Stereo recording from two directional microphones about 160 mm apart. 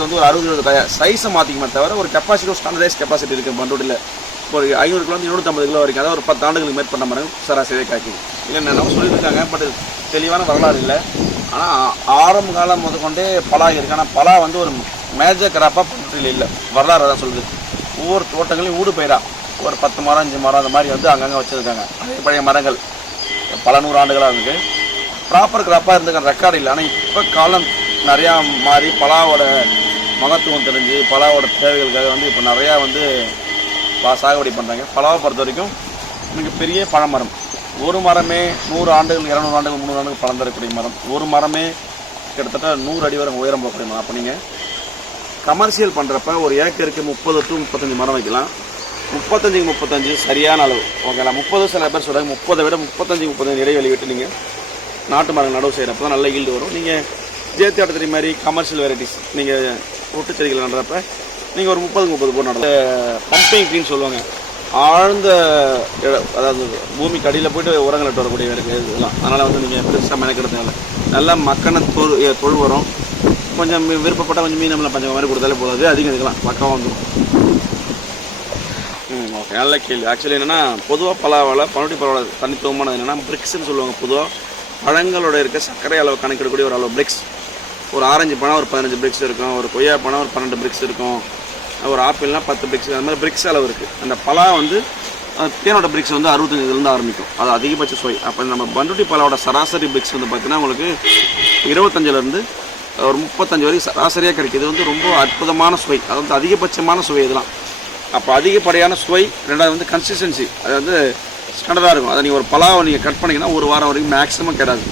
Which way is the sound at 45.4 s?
20° right (ahead or behind).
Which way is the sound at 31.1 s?
15° right (ahead or behind).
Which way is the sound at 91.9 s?
15° right (ahead or behind).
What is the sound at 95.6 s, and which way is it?
Speech, 15° right (ahead or behind).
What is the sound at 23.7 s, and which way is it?
Speech, 5° right (ahead or behind).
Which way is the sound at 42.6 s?
15° right (ahead or behind).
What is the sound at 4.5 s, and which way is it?
Speech, 10° right (ahead or behind).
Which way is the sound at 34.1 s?
15° right (ahead or behind).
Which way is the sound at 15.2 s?
20° right (ahead or behind).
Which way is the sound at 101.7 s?
10° right (ahead or behind).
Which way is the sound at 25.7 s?
15° right (ahead or behind).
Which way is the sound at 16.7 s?
15° right (ahead or behind).